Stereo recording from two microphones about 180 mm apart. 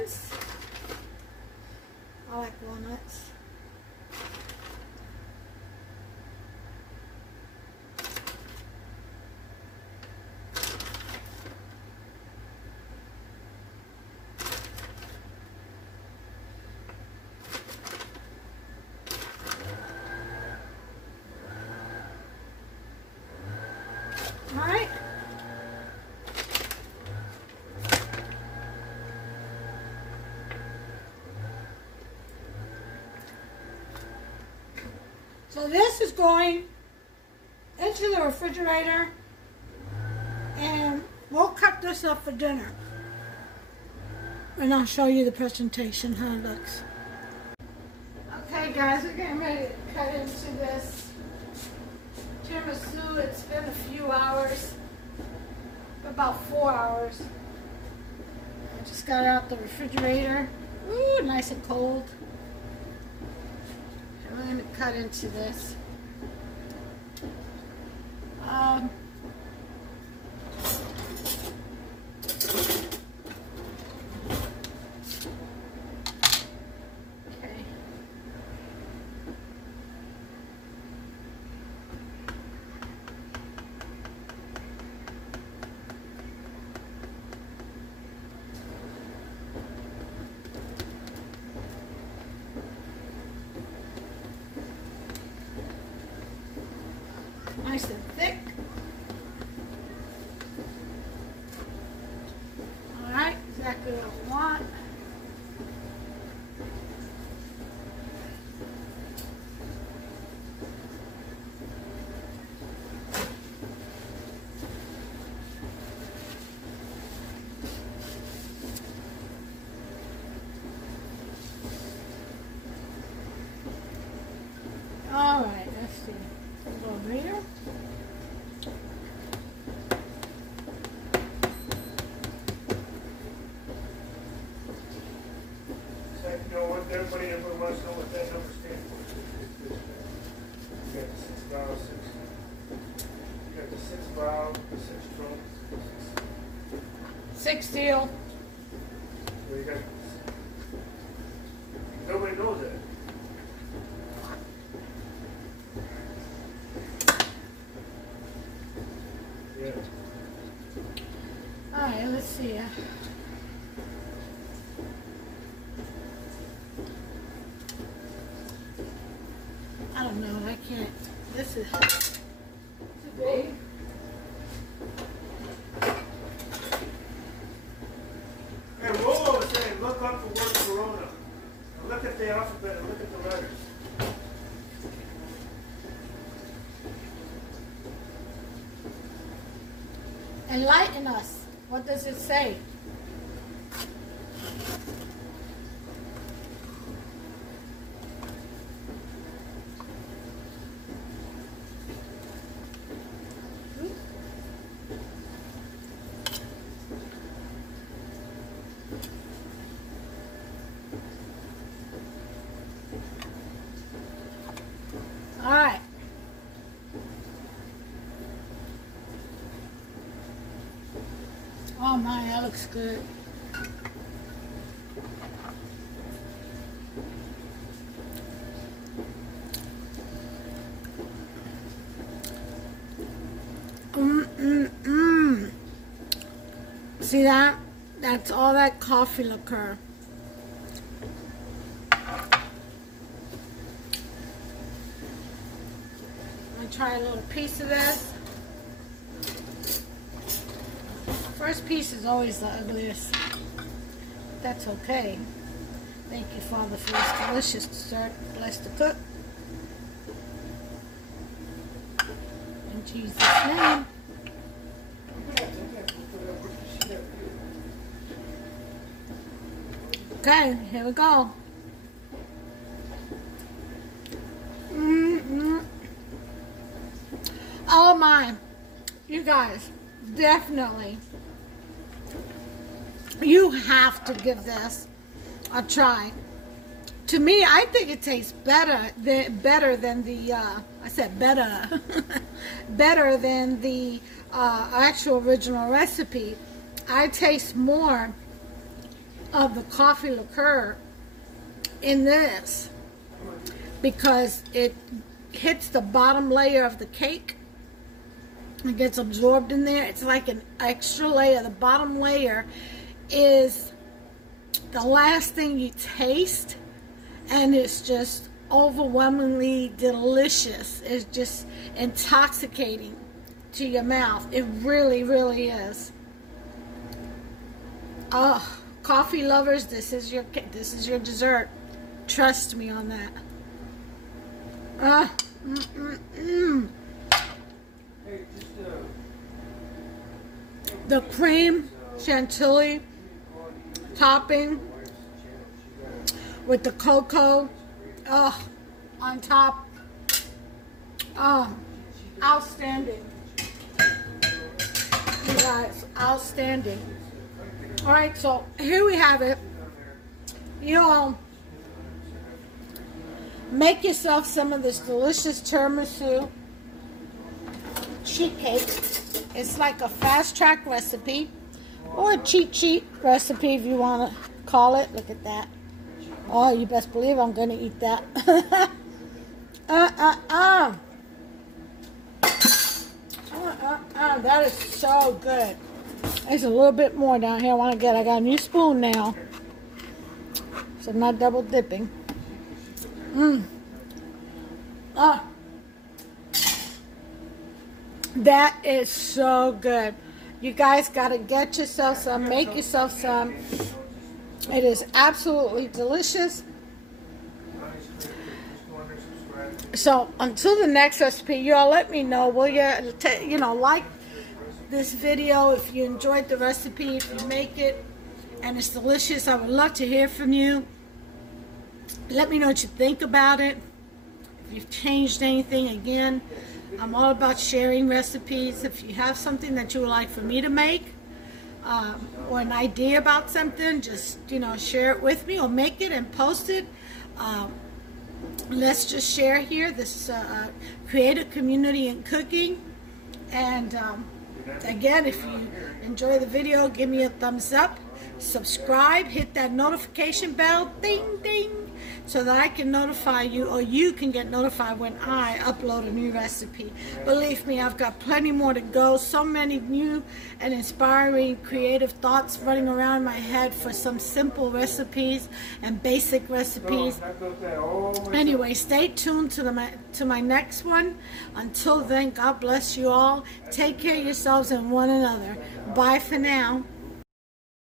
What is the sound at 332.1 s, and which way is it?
A woman's voice, 70° right (ahead or behind).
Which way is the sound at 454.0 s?
70° right (ahead or behind).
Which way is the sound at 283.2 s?
55° right (ahead or behind).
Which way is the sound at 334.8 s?
65° right (ahead or behind).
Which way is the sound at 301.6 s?
60° right (ahead or behind).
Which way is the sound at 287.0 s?
60° right (ahead or behind).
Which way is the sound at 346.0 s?
60° right (ahead or behind).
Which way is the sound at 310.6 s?
60° right (ahead or behind).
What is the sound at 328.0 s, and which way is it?
A woman's voice, 60° right (ahead or behind).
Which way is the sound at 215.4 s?
55° right (ahead or behind).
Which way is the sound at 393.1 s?
30° right (ahead or behind).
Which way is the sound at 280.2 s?
50° right (ahead or behind).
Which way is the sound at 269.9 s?
55° right (ahead or behind).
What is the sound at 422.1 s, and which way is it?
Speech, 70° right (ahead or behind).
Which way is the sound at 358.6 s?
60° right (ahead or behind).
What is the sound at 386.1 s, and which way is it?
A woman's voice, 30° right (ahead or behind).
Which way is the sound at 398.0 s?
10° right (ahead or behind).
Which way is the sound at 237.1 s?
65° right (ahead or behind).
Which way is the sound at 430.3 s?
75° right (ahead or behind).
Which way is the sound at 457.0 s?
65° right (ahead or behind).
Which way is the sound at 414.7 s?
55° right (ahead or behind).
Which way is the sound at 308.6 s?
60° right (ahead or behind).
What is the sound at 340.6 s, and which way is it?
A woman's voice, 60° right (ahead or behind).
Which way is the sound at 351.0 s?
65° right (ahead or behind).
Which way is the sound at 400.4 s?
5° right (ahead or behind).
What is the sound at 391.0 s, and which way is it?
A woman's voice, 25° right (ahead or behind).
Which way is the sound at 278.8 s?
50° right (ahead or behind).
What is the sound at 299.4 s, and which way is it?
A woman's voice, 60° right (ahead or behind).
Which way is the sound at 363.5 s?
30° right (ahead or behind).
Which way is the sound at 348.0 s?
60° right (ahead or behind).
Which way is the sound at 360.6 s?
50° right (ahead or behind).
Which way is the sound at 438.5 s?
70° right (ahead or behind).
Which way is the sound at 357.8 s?
50° right (ahead or behind).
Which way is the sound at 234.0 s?
70° right (ahead or behind).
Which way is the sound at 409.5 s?
Centre (ahead or behind).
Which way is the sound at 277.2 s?
60° right (ahead or behind).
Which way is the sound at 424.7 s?
70° right (ahead or behind).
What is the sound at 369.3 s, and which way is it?
A woman's voice, 40° right (ahead or behind).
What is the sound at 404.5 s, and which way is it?
A woman's voice, 25° right (ahead or behind).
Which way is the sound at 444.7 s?
65° right (ahead or behind).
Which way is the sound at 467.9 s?
70° right (ahead or behind).